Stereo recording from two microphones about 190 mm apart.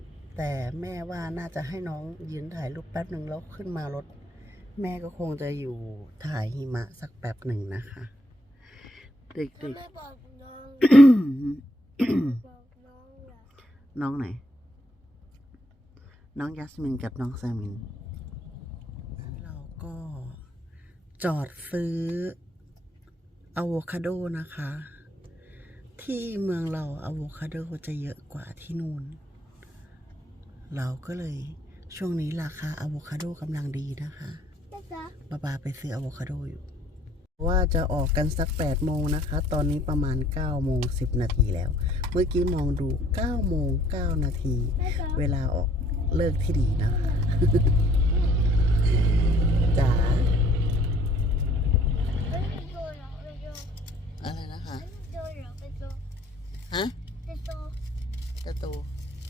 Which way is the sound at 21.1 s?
10° right (ahead or behind).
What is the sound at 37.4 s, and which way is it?
Speech, 30° right (ahead or behind).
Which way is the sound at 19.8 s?
5° right (ahead or behind).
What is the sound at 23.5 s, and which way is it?
Speech, 10° right (ahead or behind).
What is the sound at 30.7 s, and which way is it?
Speech, 15° right (ahead or behind).